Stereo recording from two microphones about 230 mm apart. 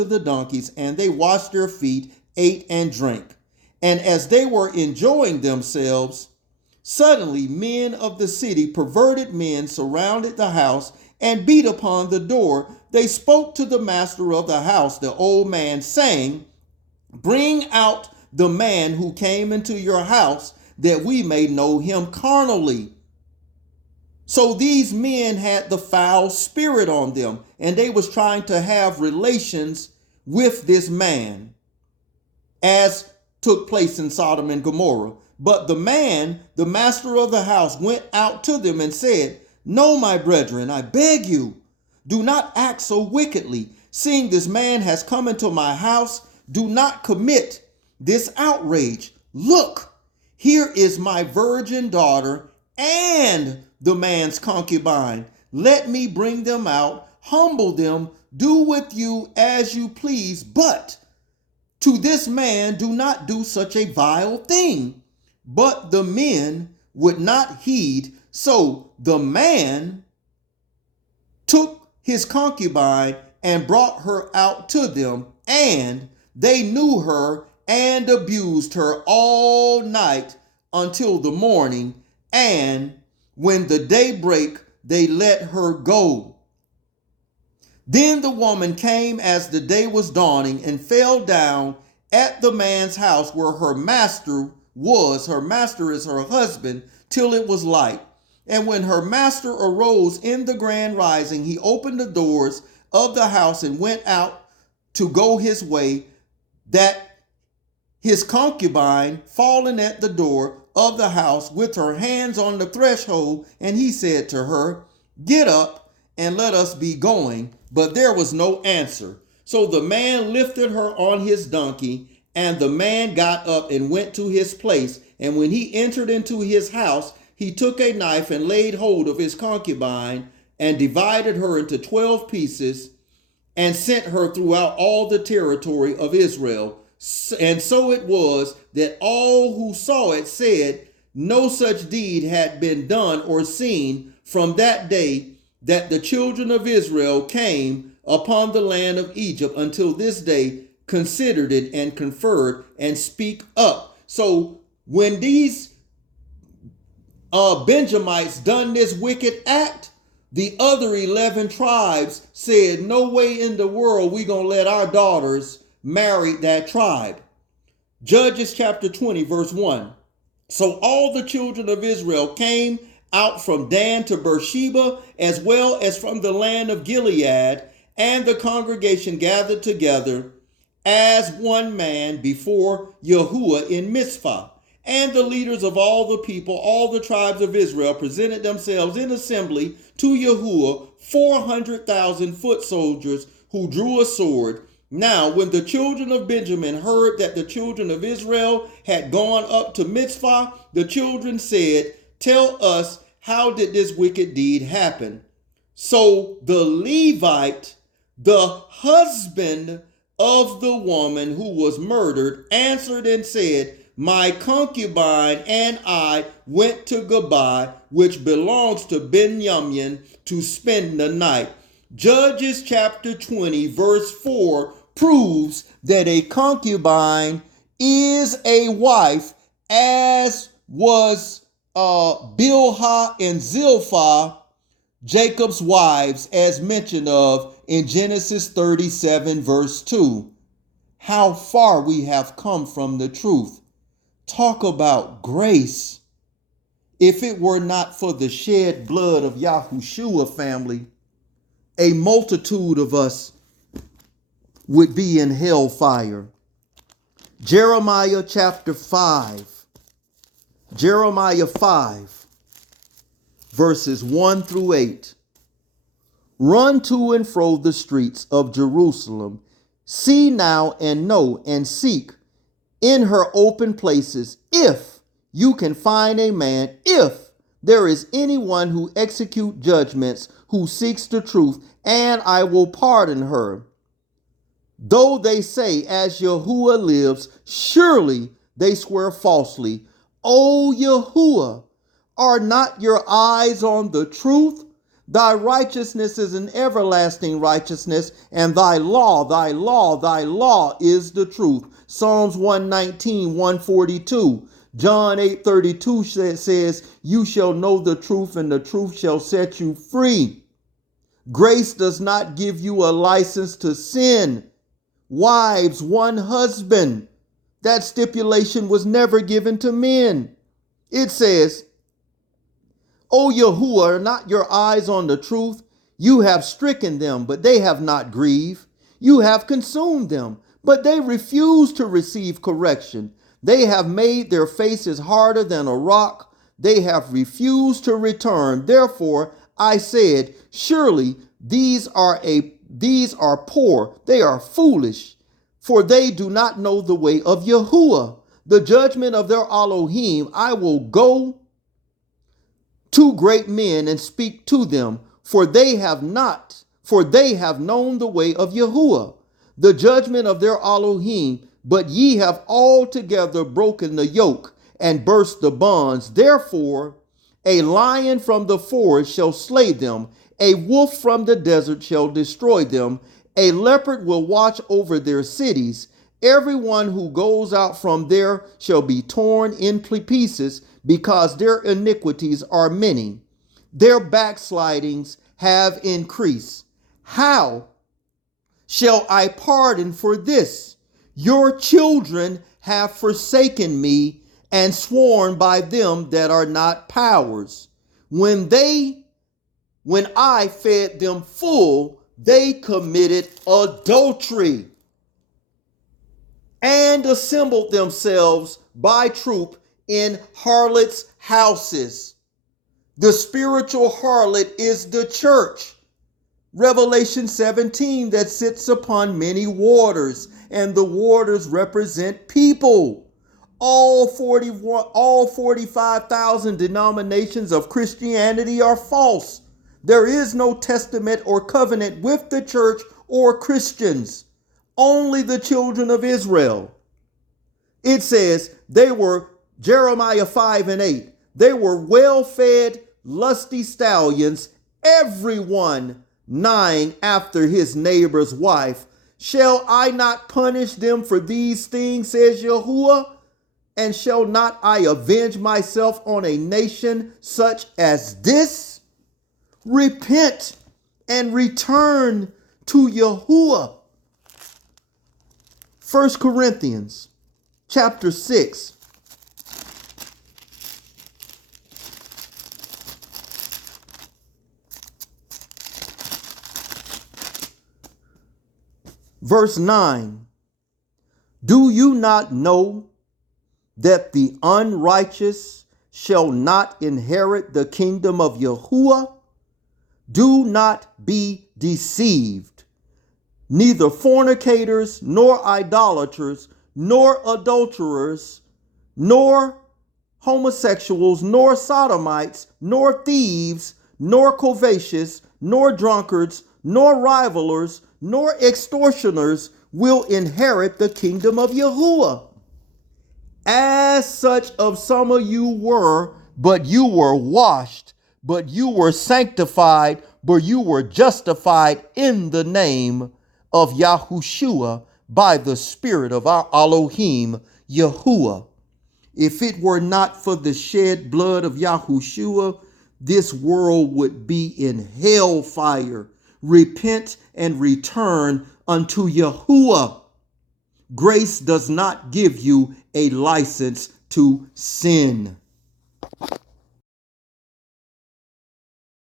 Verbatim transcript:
the donkeys, and they washed their feet, ate and drank. And as they were enjoying themselves, suddenly men of the city, perverted men, surrounded the house and beat upon the door. They spoke to the master of the house, the old man, saying, "Bring out the man who came into your house, that we may know him carnally." So these men had the foul spirit on them, and they was trying to have relations with this man, as took place in Sodom and Gomorrah. But the man, the master of the house, went out to them and said, "No, my brethren, I beg you, do not act so wickedly. Seeing this man has come into my house, do not commit this outrage. Look, here is my virgin daughter and the man's concubine. Let me bring them out, humble them, do with you as you please. But to this man do not do such a vile thing." But the men would not heed. So the man took his concubine and brought her out to them, and they knew her and abused her all night until the morning. And when the day brake, they let her go. Then the woman came as the day was dawning and fell down at the man's house where her master was. Her master is her husband, till it was light. And when her master arose in the grand rising, he opened the doors of the house and went out to go his way, that his concubine fallen at the door of the house with her hands on the threshold. And he said to her, "Get up and let us be going." But there was no answer. So the man lifted her on his donkey, and the man got up and went to his place. And when he entered into his house, he took a knife and laid hold of his concubine and divided her into twelve pieces and sent her throughout all the territory of Israel. And so it was that all who saw it said, no such deed had been done or seen from that day that the children of Israel came upon the land of Egypt until this day, considered it and conferred and speak up. So when these uh, Benjamites done this wicked act, the other eleven tribes said, no way in the world we gonna let our daughters marry that tribe. Judges chapter twenty, verse one. So all the children of Israel came out from Dan to Beersheba, as well as from the land of Gilead, and the congregation gathered together as one man before Yahuwah in Mizpah. And the leaders of all the people, all the tribes of Israel, presented themselves in assembly to Yahuwah, four hundred thousand foot soldiers who drew a sword. Now, when the children of Benjamin heard that the children of Israel had gone up to Mizpah, the children said, "Tell us, how did this wicked deed happen?" So the Levite, the husband of the woman who was murdered, answered and said, "My concubine and I went to Geba, which belongs to Benjamin, to spend the night." Judges chapter twenty, verse four proves that a concubine is a wife, as was uh, Bilhah and Zilpah, Jacob's wives, as mentioned of in Genesis thirty-seven, verse two. How far we have come from the truth. Talk about grace. If it were not for the shed blood of Yahushua, family, a multitude of us would be in hellfire. Jeremiah chapter five. Jeremiah five, verses one through eight. Run to and fro the streets of Jerusalem. See now and know and seek in her open places, if you can find a man, if there is anyone who execute judgments, who seeks the truth, and I will pardon her. Though they say, as Yahuwah lives, surely they swear falsely. O Yahuwah, are not your eyes on the truth? Thy righteousness is an everlasting righteousness, and thy law, thy law, thy law is the truth. Psalms one nineteen, one forty-two. John eight thirty-two says, you shall know the truth, and the truth shall set you free. Grace does not give you a license to sin. Wives, one husband. That stipulation was never given to men. It says, O Yahuwah, are not your eyes on the truth? You have stricken them, but they have not grieved. You have consumed them, but they refuse to receive correction. They have made their faces harder than a rock. They have refused to return. Therefore, I said, surely these are a these are poor. They are foolish, for they do not know the way of Yahuwah. The judgment of their Elohim, I will go to great men and speak to them, for they have not, for they have known the way of Yahuwah. The judgment of their Elohim, but ye have altogether broken the yoke and burst the bonds. Therefore, a lion from the forest shall slay them. A wolf from the desert shall destroy them. A leopard will watch over their cities. Everyone who goes out from there shall be torn in pieces, because their iniquities are many. Their backslidings have increased. How shall I pardon for this? Your children have forsaken me and sworn by them that are not powers. When they, when I fed them full, they committed adultery and assembled themselves by troop in harlots' houses. The spiritual harlot is the church. Revelation seventeen, that sits upon many waters, and the waters represent people. All forty-one, all forty-five thousand denominations of Christianity are false. There is no testament or covenant with the church or Christians, only the children of Israel. It says they were, Jeremiah five and eight, they were well-fed, lusty stallions, everyone nine after his neighbor's wife. Shall I not punish them for these things, says Yahuwah? And shall not I avenge myself on a nation such as this? Repent and return to Yahuwah. First Corinthians chapter six. Verse nine. Do you not know that the unrighteous shall not inherit the kingdom of Yahuwah? Do not be deceived. Neither fornicators, nor idolaters, nor adulterers, nor homosexuals, nor sodomites, nor thieves, nor covetous, nor drunkards, nor rivalers, nor extortioners will inherit the kingdom of Yahuwah. As such of some of you were, but you were washed, but you were sanctified, but you were justified in the name of Yahushua by the Spirit of our Elohim, Yahuwah. If it were not for the shed blood of Yahushua, this world would be in hellfire. Repent and return unto Yahuwah. Grace does not give you a license to sin.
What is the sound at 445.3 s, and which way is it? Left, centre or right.
Speech, right.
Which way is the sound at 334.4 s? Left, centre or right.
Centre.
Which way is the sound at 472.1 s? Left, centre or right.
Centre.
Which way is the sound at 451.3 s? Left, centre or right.
Right.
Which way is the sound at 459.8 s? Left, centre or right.
Centre.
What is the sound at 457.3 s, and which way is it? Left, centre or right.
Speech, right.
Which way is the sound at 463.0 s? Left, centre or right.
Centre.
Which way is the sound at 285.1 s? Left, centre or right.
Centre.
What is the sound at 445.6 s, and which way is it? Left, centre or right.
Speech, right.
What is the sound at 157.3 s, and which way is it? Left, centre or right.
Speech, right.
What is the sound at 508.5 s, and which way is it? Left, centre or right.
A man's voice, centre.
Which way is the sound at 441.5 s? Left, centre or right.
Right.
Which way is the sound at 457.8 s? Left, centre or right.
Centre.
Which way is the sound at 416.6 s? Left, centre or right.
Right.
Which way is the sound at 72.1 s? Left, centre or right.
Right.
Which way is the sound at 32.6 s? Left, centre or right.
Right.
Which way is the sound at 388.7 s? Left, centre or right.
Right.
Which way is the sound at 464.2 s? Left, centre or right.
Centre.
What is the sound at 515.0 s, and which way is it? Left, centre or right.
A man's voice, centre.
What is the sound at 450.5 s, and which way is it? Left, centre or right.
Speech, right.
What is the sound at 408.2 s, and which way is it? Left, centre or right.
Speech, right.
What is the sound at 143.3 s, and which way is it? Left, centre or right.
Speech, right.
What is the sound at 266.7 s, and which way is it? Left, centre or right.
Speech, centre.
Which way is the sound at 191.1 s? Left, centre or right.
Right.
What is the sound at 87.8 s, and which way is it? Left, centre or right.
Speech, right.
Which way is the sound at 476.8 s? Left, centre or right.
Centre.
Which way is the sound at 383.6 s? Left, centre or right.
Centre.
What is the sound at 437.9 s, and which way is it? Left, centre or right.
Speech, right.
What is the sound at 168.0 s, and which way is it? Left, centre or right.
A man's voice, right.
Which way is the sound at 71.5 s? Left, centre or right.
Right.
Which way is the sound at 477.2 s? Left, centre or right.
Centre.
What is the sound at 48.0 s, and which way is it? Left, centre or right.
Speech, right.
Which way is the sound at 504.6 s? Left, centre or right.
Centre.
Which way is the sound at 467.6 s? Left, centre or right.
Centre.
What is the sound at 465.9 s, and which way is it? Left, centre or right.
Speech, centre.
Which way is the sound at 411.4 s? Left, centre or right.
Right.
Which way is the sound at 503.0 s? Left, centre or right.
Centre.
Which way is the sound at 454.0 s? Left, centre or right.
Right.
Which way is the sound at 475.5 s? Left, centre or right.
Centre.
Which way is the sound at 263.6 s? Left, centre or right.
Right.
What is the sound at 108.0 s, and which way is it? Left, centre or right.
Speech, right.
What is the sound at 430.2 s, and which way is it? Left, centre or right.
Speech, centre.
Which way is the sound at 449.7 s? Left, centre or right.
Right.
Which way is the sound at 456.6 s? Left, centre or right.
Right.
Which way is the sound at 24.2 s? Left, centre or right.
Right.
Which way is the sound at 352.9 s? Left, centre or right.
Centre.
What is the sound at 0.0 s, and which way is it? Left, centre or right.
Speech, right.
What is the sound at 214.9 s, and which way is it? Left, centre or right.
Speech, right.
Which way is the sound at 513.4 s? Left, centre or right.
Right.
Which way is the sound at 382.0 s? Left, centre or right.
Centre.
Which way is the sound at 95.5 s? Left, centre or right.
Right.